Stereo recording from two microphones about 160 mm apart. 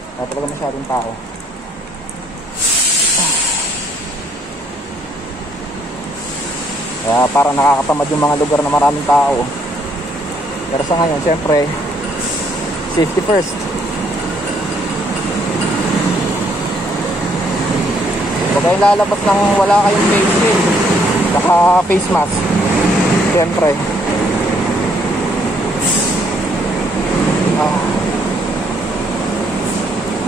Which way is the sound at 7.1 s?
15° left (ahead or behind).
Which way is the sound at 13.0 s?
25° left (ahead or behind).